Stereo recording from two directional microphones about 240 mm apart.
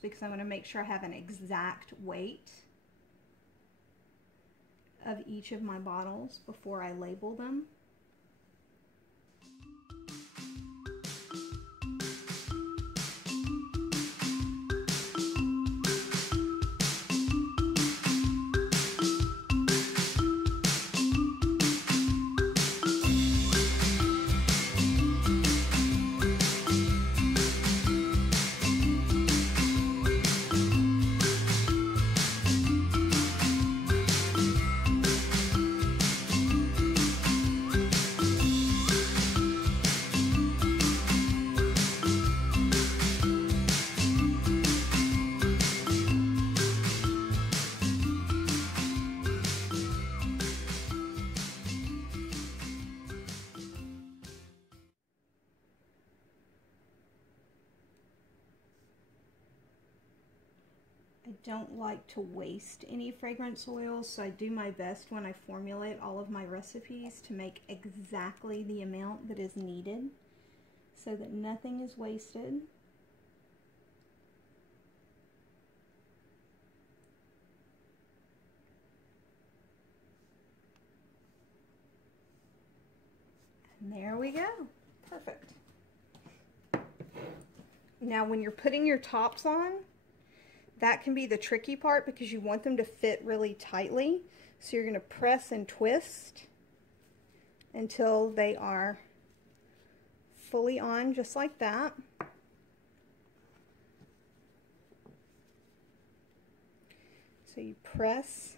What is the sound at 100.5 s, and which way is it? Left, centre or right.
A woman's voice, left.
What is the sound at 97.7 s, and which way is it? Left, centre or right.
A woman's voice, left.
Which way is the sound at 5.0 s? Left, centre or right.
Left.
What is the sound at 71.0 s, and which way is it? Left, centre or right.
Speech, left.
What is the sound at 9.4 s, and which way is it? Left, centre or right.
Music, centre.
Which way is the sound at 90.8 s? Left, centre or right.
Left.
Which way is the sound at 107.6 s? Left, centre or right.
Left.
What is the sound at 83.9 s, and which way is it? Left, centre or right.
Speech, left.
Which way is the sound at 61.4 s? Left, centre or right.
Left.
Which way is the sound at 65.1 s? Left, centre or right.
Left.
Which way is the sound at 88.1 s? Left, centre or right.
Left.